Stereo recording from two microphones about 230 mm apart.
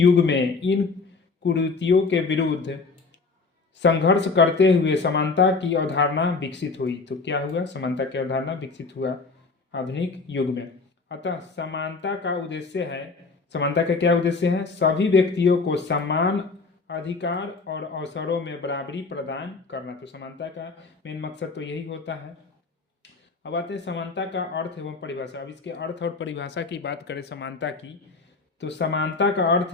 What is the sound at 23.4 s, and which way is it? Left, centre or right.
Speech, left.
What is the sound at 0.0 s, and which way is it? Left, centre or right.
Speech, left.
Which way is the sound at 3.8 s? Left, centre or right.
Left.